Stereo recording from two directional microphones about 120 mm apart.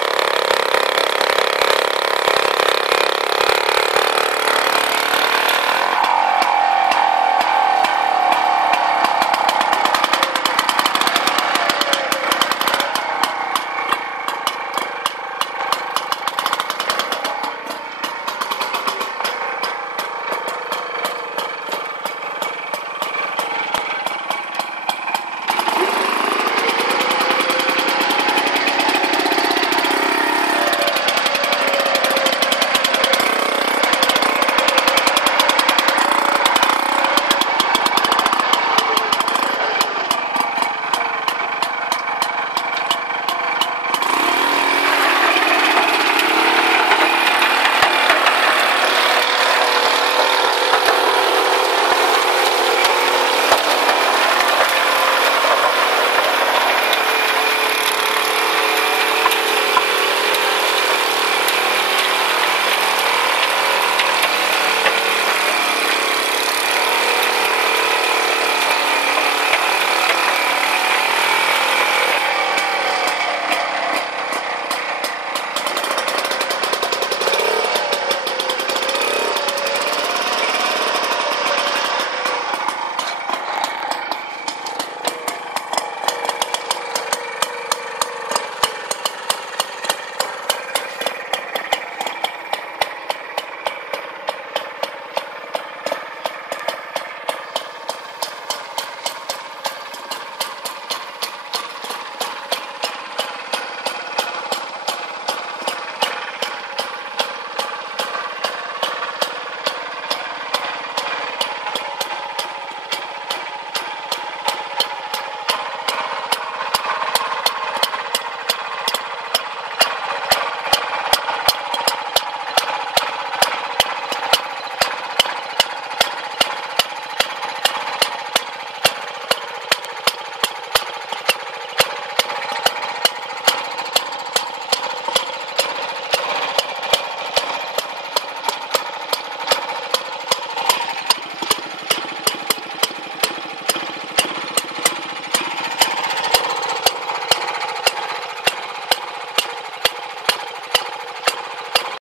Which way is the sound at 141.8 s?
85° left.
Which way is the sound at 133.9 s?
55° left (ahead or behind).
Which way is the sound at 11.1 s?
20° right (ahead or behind).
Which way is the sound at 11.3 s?
5° right (ahead or behind).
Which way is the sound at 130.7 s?
5° left (ahead or behind).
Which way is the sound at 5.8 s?
10° right (ahead or behind).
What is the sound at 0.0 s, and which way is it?
Vehicle, 5° right (ahead or behind).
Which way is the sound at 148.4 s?
10° left (ahead or behind).